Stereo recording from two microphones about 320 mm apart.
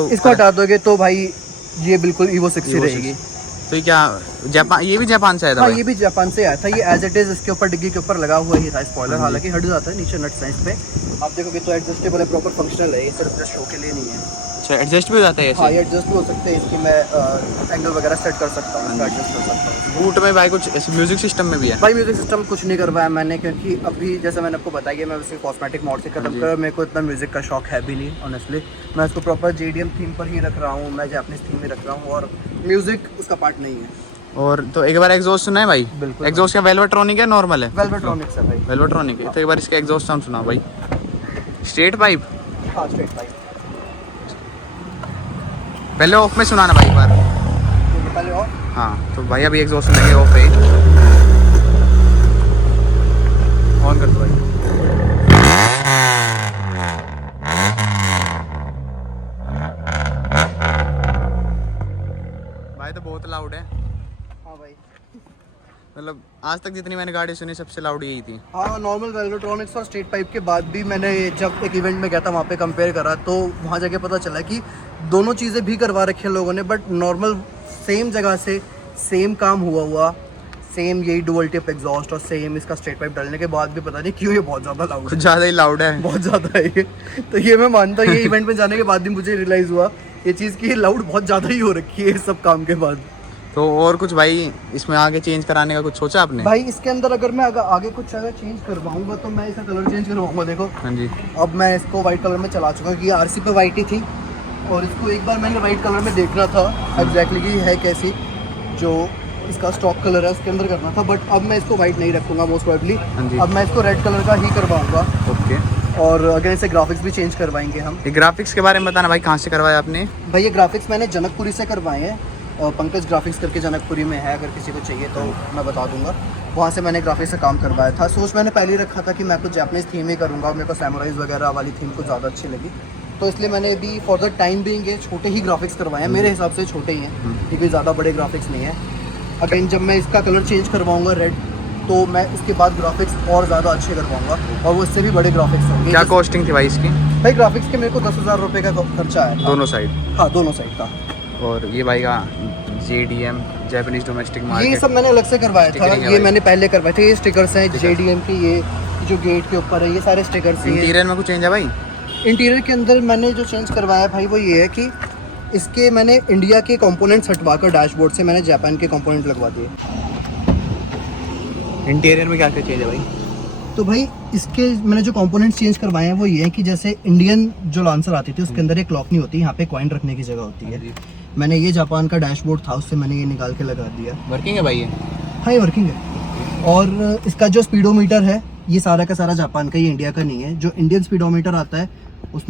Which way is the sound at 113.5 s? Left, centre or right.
Centre.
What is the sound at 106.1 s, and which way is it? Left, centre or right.
Speech, centre.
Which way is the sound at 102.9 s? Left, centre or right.
Centre.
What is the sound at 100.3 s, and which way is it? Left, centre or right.
Speech, centre.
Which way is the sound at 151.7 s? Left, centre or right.
Centre.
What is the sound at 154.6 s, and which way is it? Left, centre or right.
Speech, left.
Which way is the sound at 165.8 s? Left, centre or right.
Left.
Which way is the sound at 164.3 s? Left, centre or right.
Left.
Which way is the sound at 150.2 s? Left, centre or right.
Centre.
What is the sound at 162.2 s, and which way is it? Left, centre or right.
Speech, left.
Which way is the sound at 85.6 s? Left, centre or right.
Centre.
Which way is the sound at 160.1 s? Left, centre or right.
Left.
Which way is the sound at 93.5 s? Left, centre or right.
Centre.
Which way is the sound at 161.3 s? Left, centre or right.
Centre.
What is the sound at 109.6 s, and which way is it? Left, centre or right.
Speech, centre.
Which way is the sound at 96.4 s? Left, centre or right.
Centre.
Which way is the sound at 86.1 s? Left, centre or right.
Centre.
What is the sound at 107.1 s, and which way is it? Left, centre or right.
Speech, centre.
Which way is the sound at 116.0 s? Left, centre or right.
Centre.